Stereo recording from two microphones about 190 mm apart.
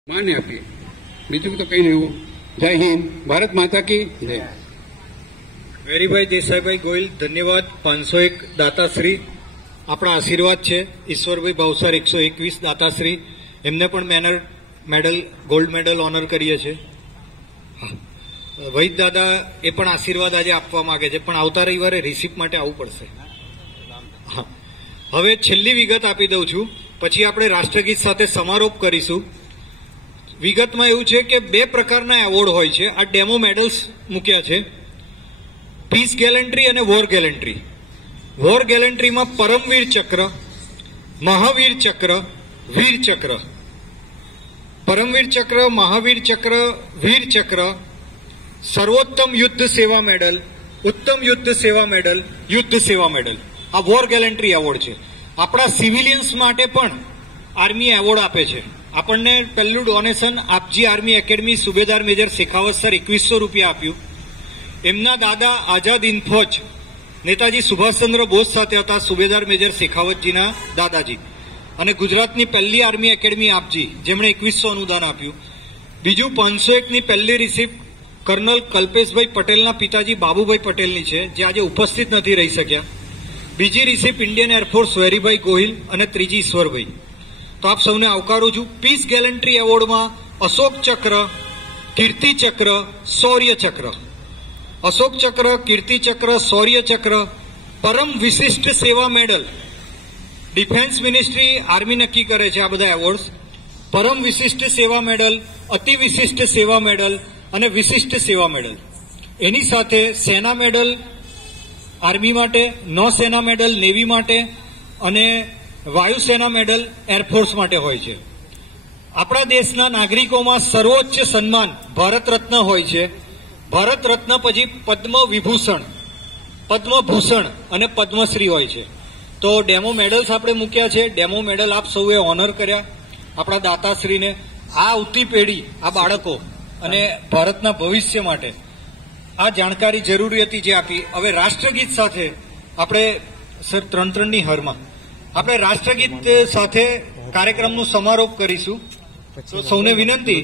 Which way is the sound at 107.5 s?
30° right (ahead or behind).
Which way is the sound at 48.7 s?
40° right (ahead or behind).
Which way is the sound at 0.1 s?
70° right (ahead or behind).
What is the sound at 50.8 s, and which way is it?
A man's voice, 70° right (ahead or behind).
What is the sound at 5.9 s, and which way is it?
Speech, 70° right (ahead or behind).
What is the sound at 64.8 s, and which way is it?
A man's voice, 35° right (ahead or behind).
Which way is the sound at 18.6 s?
40° right (ahead or behind).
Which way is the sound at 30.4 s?
35° right (ahead or behind).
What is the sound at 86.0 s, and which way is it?
A man's voice, 35° right (ahead or behind).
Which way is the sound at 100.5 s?
35° right (ahead or behind).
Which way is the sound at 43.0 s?
35° right (ahead or behind).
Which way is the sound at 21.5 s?
40° right (ahead or behind).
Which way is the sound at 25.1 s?
40° right (ahead or behind).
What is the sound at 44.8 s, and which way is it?
A man's voice, 40° right (ahead or behind).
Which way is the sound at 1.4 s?
50° right (ahead or behind).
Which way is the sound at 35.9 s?
40° right (ahead or behind).